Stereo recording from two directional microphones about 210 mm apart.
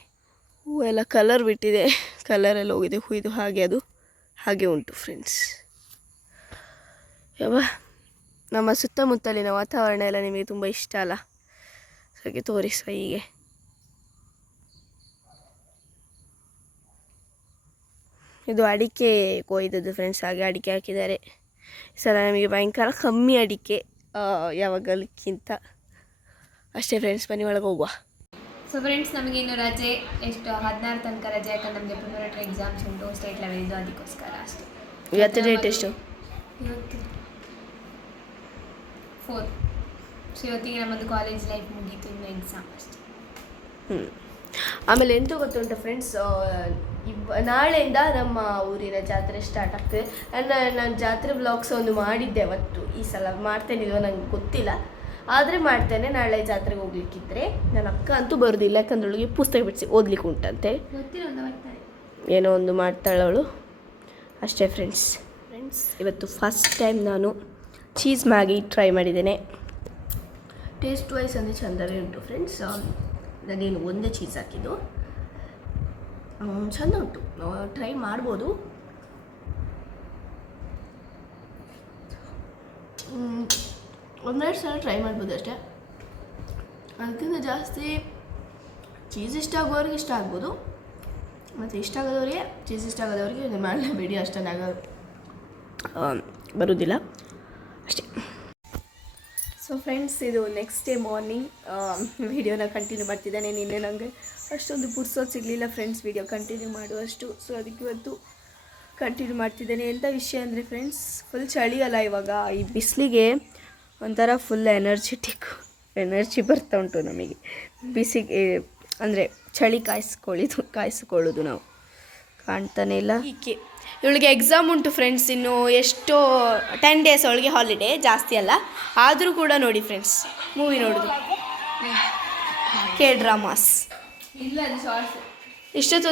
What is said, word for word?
ಹೂವೆಲ್ಲ ಕಲರ್ ಬಿಟ್ಟಿದೆ, ಕಲರೆಲ್ಲ ಹೋಗಿದೆ, ಹುಯ್ದು ಹಾಗೆ ಅದು ಹಾಗೆ ಉಂಟು ಫ್ರೆಂಡ್ಸ್. ಯಾವ ನಮ್ಮ ಸುತ್ತಮುತ್ತಲಿನ ವಾತಾವರಣ ಎಲ್ಲ ನಿಮಗೆ ತುಂಬ ಇಷ್ಟ ಅಲ್ಲ, ಹಾಗೆ ತೋರಿಸುವ ಹೀಗೆ. ಇದು ಅಡಿಕೆ ಕೊಯ್ದದ್ದು ಫ್ರೆಂಡ್ಸ್, ಹಾಗೆ ಅಡಿಕೆ ಹಾಕಿದ್ದಾರೆ. ಸಲ ನಮಗೆ ಭಯಂಕರ ಕಮ್ಮಿ ಅಡಿಕೆ ಯಾವಾಗಲಕ್ಕಿಂತ. ಅಷ್ಟೇ ಫ್ರೆಂಡ್ಸ್, ಬನ್ನಿ ಒಳಗೆ ಹೋಗುವ. ಸೊ ಫ್ರೆಂಡ್ಸ್, ನಮಗೆ ಇನ್ನು ರಜೆ ಎಷ್ಟು ಹದಿನಾರು ತನಕ ರಜೆ, ಯಾಕಂದ್ರೆ ನಮಗೆ ಪ್ರಿಪರೇಟರಿ ಎಕ್ಸಾಮ್ಸ್ ಉಂಟು ಸ್ಟೇಟ್ ಲೆವೆಲ್ ಇದು, ಅದಕ್ಕೋಸ್ಕರ ಅಷ್ಟೇ. ಇವತ್ತು ಡೇಟ್ ಎಷ್ಟು? ಇವತ್ತು ಫೋರ್. ಸೊ ಇವತ್ತಿಗೆ ನಮ್ಮದು ಕಾಲೇಜ್ ಲೈಫ್ ಮುಗೀತು, ಇನ್ನು ಎಕ್ಸಾಮ್ ಅಷ್ಟೇ. ಹ್ಞೂ ಆಮೇಲೆ ಎಂತ ಗೊತ್ತುಂಟು ಫ್ರೆಂಡ್ಸ್, ಇವ ನಾಳೆಯಿಂದ ನಮ್ಮ ಊರಿನ ಜಾತ್ರೆ ಸ್ಟಾರ್ಟ್ ಆಗ್ತದೆ. ನನ್ನ ನಾನು ಜಾತ್ರೆ ಬ್ಲಾಗ್ಸ್ ಒಂದು ಮಾಡಿದ್ದೆ ಅವತ್ತು, ಈ ಸಲ ಮಾಡ್ತೇನಿಲ್ವ ನಂಗೆ ಗೊತ್ತಿಲ್ಲ, ಆದರೆ ಮಾಡ್ತೇನೆ. ನಾಳೆ ಜಾತ್ರೆಗೆ ಹೋಗ್ಲಿಕ್ಕಿದ್ರೆ ನನ್ನ ಅಕ್ಕ ಅಂತೂ ಬರೋದಿಲ್ಲ, ಯಾಕಂದ್ರೆ ಅವಳಿಗೆ ಪುಸ್ತಕ ಬಿಡಿಸಿ ಓದ್ಲಿಕ್ಕೆ ಉಂಟಂತೆ, ಏನೋ ಒಂದು ಮಾಡ್ತಾಳೆ ಅವಳು. ಅಷ್ಟೇ ಫ್ರೆಂಡ್ಸ್. ಫ್ರೆಂಡ್ಸ್ ಇವತ್ತು ಫಸ್ಟ್ ಟೈಮ್ ನಾನು ಚೀಸ್ ಮ್ಯಾಗಿ ಟ್ರೈ ಮಾಡಿದ್ದೇನೆ. ಟೇಸ್ಟ್ ವೈಸ್ ಅಂದರೆ ಚೆಂದವೇ ಉಂಟು ಫ್ರೆಂಡ್ಸ್. ನಾನೇನು ಒಂದೇ ಚೀಸ್ ಹಾಕಿದ್ದು, ಚೆಂದ ಉಂಟು, ಟ್ರೈ ಮಾಡ್ಬೋದು. ಒಂದೆರಡು ಸಲ ಟ್ರೈ ಮಾಡ್ಬೋದು ಅಷ್ಟೇ, ಅದಕ್ಕಿಂತ ಜಾಸ್ತಿ ಚೀಸ್ ಇಷ್ಟ ಆಗೋರಿಗೆ ಇಷ್ಟ ಆಗ್ಬೋದು, ಮತ್ತು ಇಷ್ಟ ಆಗೋದವರಿಗೆ ಚೀಸ್ ಇಷ್ಟ ಆಗೋದವರಿಗೆ ಇದು ಮಾಡಲೇಬೇಡಿ, ಅಷ್ಟನ್ನಾಗ ಬರೋದಿಲ್ಲ ಅಷ್ಟೇ. ಸೊ ಫ್ರೆಂಡ್ಸ್, ಇದು ನೆಕ್ಸ್ಟ್ ಡೇ ಮಾರ್ನಿಂಗ್ ವೀಡಿಯೋನ ಕಂಟಿನ್ಯೂ ಮಾಡ್ತಿದ್ದಾನೆ. ನಿನ್ನೆ ನನಗೆ ಅಷ್ಟೊಂದು ಪುರ್ಸೋದು ಸಿಗಲಿಲ್ಲ ಫ್ರೆಂಡ್ಸ್ ವೀಡಿಯೋ ಕಂಟಿನ್ಯೂ ಮಾಡುವಷ್ಟು, ಸೊ ಅದಕ್ಕೆ ಇವತ್ತು ಕಂಟಿನ್ಯೂ ಮಾಡ್ತಿದ್ದೇನೆ. ಎಂಥ ವಿಷಯ ಅಂದರೆ ಫ್ರೆಂಡ್ಸ್, ಫುಲ್ ಚಳಿ ಅಲ್ಲ ಇವಾಗ, ಈ ಬಿಸಿಲಿಗೆ ಒಂಥರ ಫುಲ್ ಎನರ್ಜೆಟಿಕ್ ಎನರ್ಜಿ ಬರ್ತಾ ಉಂಟು ನಮಗೆ. ಬಿಸಿಗೆ ಅಂದರೆ ಚಳಿ ಕಾಯಿಸ್ಕೊಳ್ಳಿದು ಕಾಯಿಸ್ಕೊಳ್ಳೋದು ನಾವು ಕಾಣ್ತಾನೆ ಇಲ್ಲ. ಈಕೆ ಇವಳಿಗೆ ಎಕ್ಸಾಮ್ ಉಂಟು ಫ್ರೆಂಡ್ಸ್, ಇನ್ನು ಎಷ್ಟೋ ಟೆನ್ ಡೇಸ್ ಅವಳಿಗೆ ಹಾಲಿಡೇ, ಜಾಸ್ತಿ ಅಲ್ಲ. ಆದರೂ ಕೂಡ ನೋಡಿ ಫ್ರೆಂಡ್ಸ್, ಮೂವಿ ನೋಡೋದು, ಕೆ ಡ್ರಾಮಾಸ್ ಇಲ್ಲ ಇಷ್ಟೊತ್ತು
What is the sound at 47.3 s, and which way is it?
A woman's voice, centre (ahead or behind).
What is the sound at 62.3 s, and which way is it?
A woman's voice, 5° right (ahead or behind).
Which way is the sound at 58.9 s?
5° right (ahead or behind).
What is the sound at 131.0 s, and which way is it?
Music, 30° left (ahead or behind).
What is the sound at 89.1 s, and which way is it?
A woman's voice, centre (ahead or behind).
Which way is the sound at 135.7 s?
Centre (ahead or behind).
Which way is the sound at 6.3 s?
5° left (ahead or behind).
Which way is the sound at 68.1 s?
Centre (ahead or behind).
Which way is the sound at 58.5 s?
15° right (ahead or behind).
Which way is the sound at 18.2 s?
20° left (ahead or behind).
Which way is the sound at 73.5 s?
25° left (ahead or behind).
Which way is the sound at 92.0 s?
5° right (ahead or behind).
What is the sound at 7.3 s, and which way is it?
Speech, 5° left (ahead or behind).